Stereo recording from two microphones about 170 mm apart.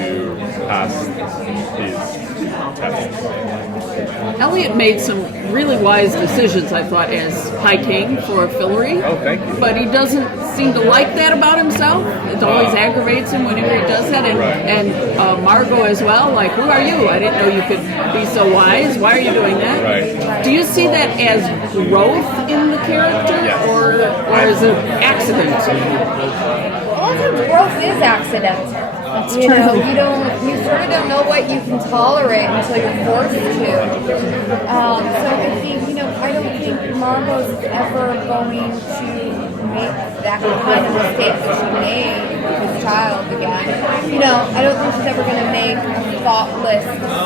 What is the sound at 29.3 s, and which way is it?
A woman's voice, 35° left (ahead or behind).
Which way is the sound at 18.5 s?
50° right (ahead or behind).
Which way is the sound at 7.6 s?
55° right (ahead or behind).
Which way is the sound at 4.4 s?
60° right (ahead or behind).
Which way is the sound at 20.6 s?
55° right (ahead or behind).